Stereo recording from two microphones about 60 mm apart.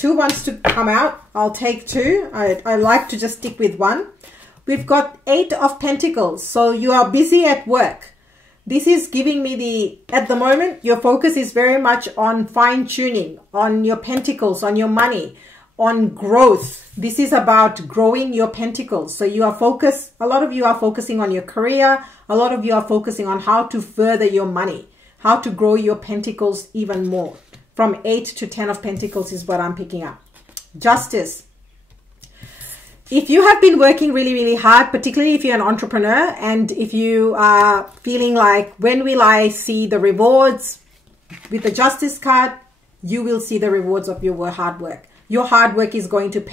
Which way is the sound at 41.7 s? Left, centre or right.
Right.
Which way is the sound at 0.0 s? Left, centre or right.
Right.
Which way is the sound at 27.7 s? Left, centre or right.
Right.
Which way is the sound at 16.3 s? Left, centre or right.
Right.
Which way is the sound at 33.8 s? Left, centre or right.
Right.